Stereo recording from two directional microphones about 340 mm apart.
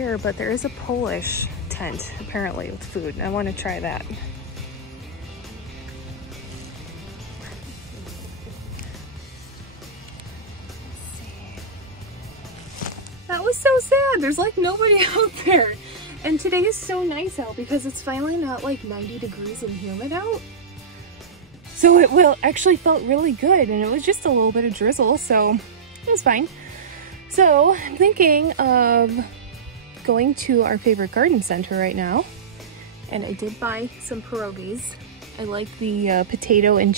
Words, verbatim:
here, but there is a Polish tent apparently with food, and I want to try that. That was so sad. There's like nobody out there. And today is so nice out because it's finally not like ninety degrees and humid out. So it will actually felt really good, and it was just a little bit of drizzle, so it was fine. So I'm thinking of going to our favorite garden center right now. And I did buy some pierogies. I like the uh, potato and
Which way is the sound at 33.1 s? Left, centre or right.
Centre.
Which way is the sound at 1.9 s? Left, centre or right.
Left.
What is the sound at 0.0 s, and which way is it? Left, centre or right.
Music, centre.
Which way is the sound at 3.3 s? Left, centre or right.
Centre.